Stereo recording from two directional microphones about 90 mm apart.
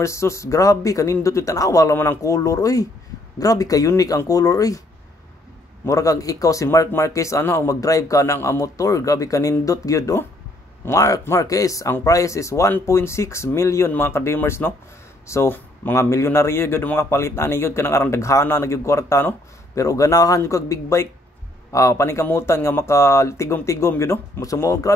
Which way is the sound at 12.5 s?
35° left (ahead or behind).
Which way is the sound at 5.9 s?
40° left (ahead or behind).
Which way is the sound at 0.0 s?
35° left (ahead or behind).